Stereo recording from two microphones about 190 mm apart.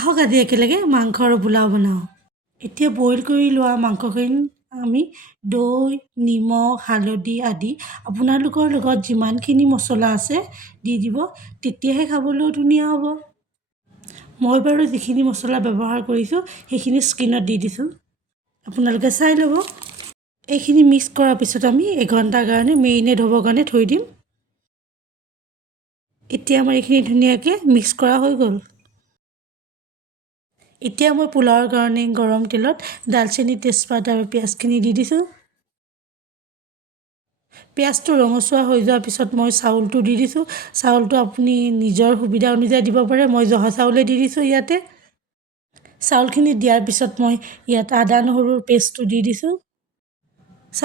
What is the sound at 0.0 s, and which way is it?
Speech, 50° right (ahead or behind).